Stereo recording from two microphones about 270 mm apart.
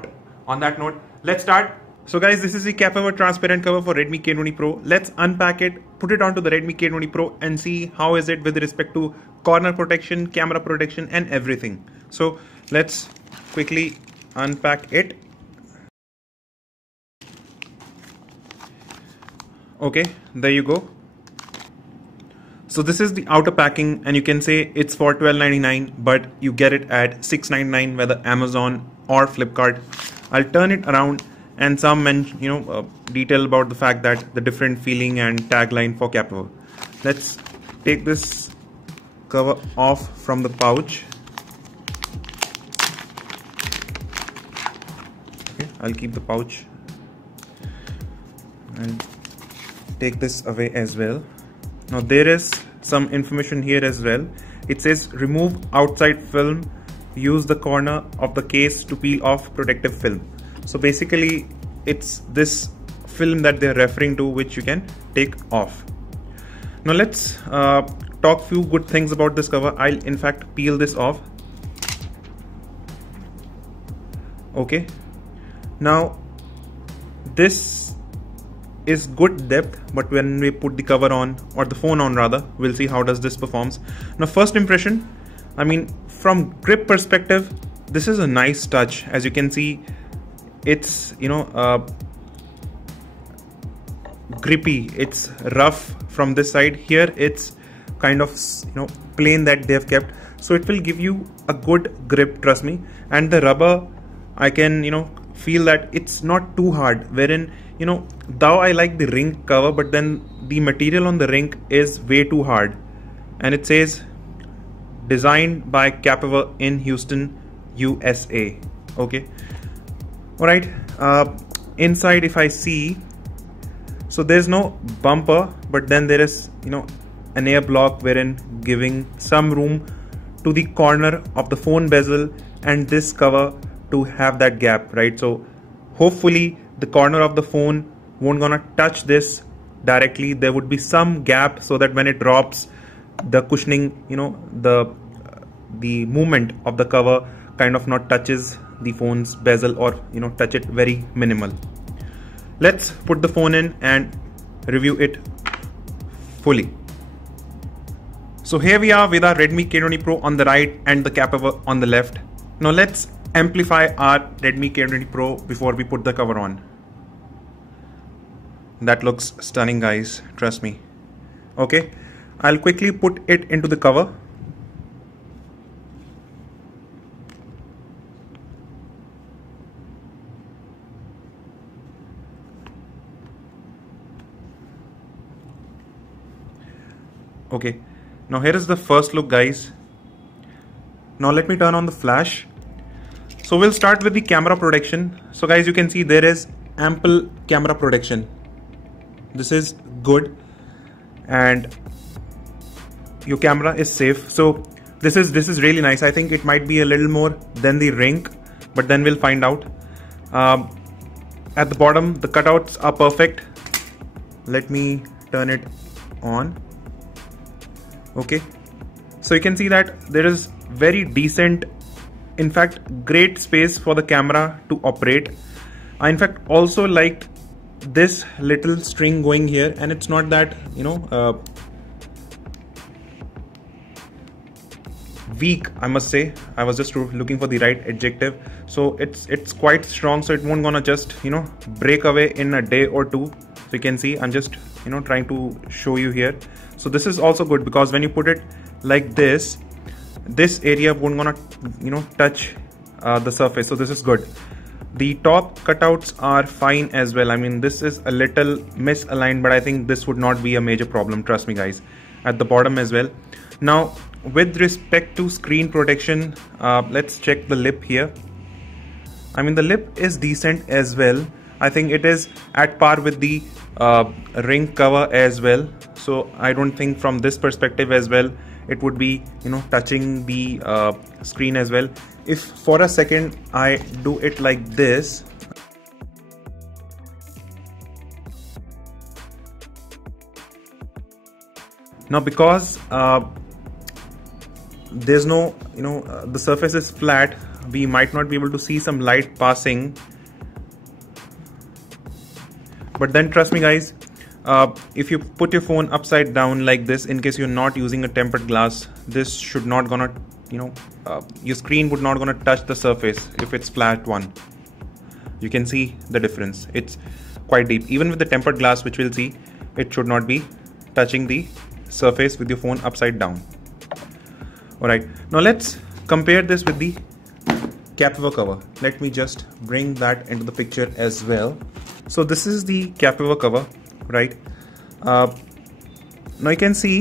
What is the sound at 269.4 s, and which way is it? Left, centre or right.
A man's voice, centre.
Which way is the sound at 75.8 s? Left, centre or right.
Centre.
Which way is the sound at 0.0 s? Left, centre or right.
Centre.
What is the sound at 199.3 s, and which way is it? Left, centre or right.
Speech, left.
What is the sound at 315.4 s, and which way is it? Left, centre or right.
Speech, centre.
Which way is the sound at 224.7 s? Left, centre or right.
Centre.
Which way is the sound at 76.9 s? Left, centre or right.
Centre.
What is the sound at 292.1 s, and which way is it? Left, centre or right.
Speech, centre.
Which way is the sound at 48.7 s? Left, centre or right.
Centre.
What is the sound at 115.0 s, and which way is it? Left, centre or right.
Speech, centre.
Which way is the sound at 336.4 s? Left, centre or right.
Centre.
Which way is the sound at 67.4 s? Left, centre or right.
Centre.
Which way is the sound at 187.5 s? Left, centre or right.
Centre.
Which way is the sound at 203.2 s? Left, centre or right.
Centre.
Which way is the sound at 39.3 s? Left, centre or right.
Centre.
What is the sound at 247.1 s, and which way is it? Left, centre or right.
A man's voice, centre.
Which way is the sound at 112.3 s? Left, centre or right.
Centre.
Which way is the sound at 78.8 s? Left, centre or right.
Centre.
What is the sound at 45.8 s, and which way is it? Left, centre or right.
Speech, centre.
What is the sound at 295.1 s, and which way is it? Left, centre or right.
Speech, centre.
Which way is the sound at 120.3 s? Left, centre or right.
Centre.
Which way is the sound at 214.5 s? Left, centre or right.
Centre.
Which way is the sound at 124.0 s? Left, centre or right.
Centre.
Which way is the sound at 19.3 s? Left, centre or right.
Centre.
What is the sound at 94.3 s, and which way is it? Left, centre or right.
Speech, centre.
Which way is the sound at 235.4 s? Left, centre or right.
Centre.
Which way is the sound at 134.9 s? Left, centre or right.
Centre.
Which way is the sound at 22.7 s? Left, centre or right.
Centre.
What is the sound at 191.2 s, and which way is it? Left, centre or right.
Speech, centre.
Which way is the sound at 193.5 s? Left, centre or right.
Centre.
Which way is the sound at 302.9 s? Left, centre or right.
Centre.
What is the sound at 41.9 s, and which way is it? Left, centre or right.
Music, centre.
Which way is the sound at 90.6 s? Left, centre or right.
Centre.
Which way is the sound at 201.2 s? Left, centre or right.
Centre.